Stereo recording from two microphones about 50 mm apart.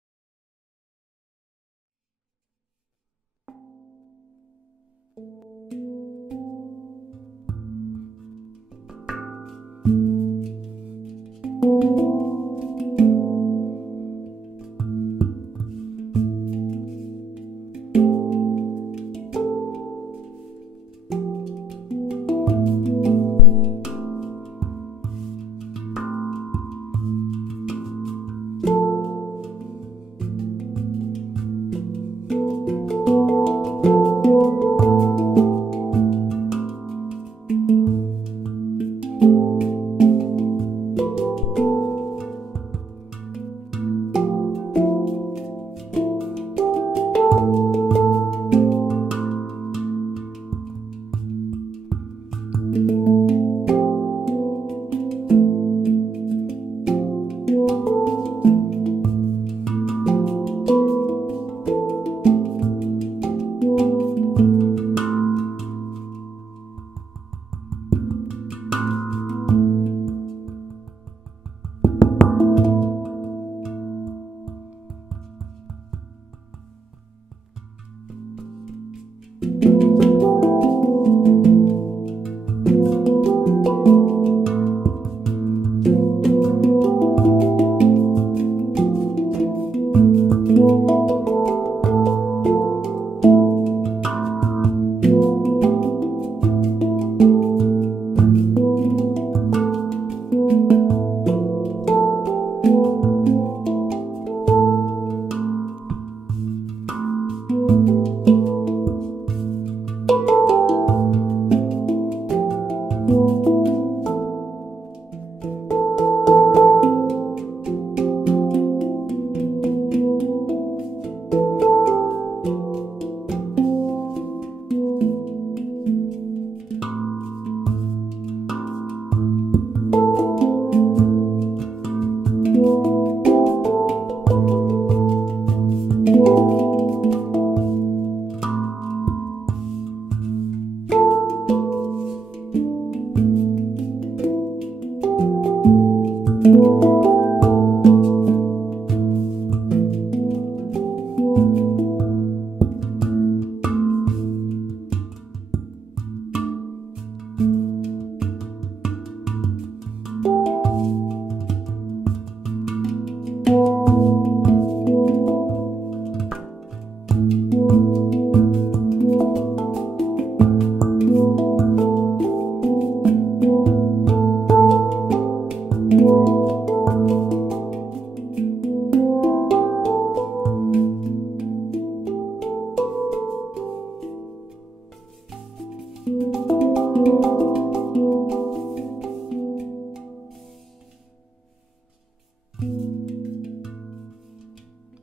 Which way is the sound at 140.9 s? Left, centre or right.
Centre.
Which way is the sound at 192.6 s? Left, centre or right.
Centre.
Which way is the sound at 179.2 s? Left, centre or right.
Centre.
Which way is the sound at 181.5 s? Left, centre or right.
Centre.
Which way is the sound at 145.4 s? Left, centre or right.
Centre.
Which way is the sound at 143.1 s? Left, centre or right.
Centre.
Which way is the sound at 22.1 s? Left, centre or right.
Centre.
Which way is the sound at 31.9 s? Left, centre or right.
Centre.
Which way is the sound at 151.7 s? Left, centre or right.
Centre.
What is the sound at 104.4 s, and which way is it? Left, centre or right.
Music, centre.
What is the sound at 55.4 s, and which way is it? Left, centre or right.
Music, centre.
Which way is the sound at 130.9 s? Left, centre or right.
Centre.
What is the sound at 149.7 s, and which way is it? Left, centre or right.
Music, centre.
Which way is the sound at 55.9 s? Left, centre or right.
Centre.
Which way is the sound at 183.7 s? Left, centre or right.
Centre.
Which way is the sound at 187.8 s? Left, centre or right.
Centre.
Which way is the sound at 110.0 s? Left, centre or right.
Centre.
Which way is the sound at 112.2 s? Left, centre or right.
Centre.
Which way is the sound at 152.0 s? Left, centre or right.
Centre.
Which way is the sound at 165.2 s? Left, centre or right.
Centre.